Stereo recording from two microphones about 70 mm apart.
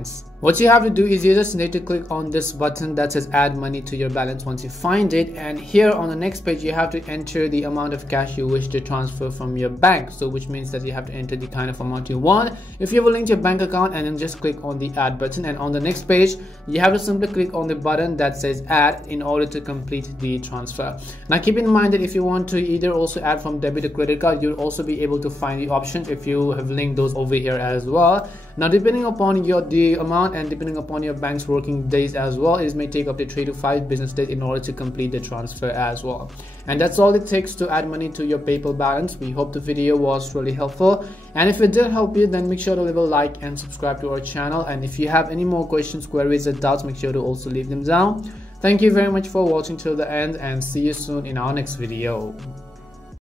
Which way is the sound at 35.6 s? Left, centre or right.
Left.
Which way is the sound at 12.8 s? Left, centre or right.
Left.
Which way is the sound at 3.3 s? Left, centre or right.
Left.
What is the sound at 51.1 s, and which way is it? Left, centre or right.
Speech, left.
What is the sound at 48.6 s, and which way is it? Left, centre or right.
Speech, left.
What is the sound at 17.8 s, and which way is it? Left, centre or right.
Speech, centre.